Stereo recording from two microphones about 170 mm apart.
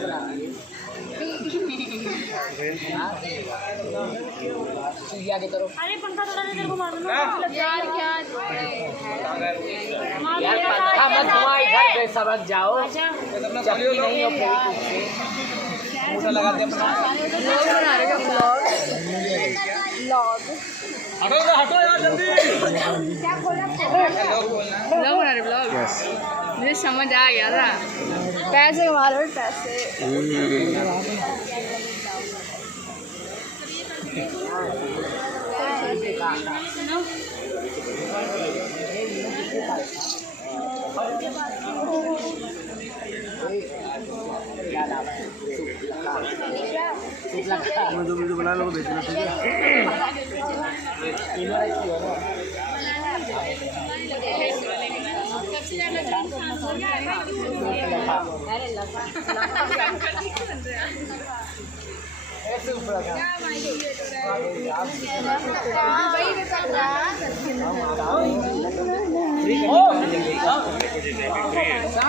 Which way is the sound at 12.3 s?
25° left (ahead or behind).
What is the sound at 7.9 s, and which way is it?
A woman's voice, centre (ahead or behind).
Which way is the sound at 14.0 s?
35° left (ahead or behind).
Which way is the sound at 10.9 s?
30° left (ahead or behind).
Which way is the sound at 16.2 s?
25° left (ahead or behind).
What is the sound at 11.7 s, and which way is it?
A woman's voice, 5° left (ahead or behind).